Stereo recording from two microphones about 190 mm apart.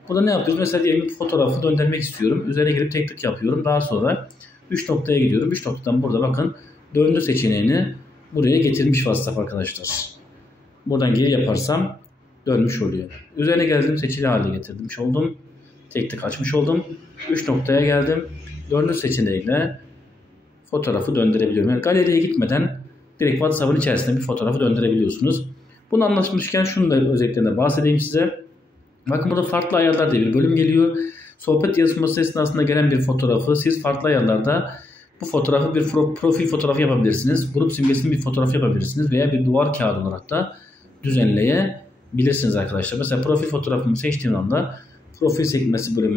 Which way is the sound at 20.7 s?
10° left (ahead or behind).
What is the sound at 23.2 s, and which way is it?
A man's voice, 10° left (ahead or behind).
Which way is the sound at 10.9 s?
20° left (ahead or behind).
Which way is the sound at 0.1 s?
15° left (ahead or behind).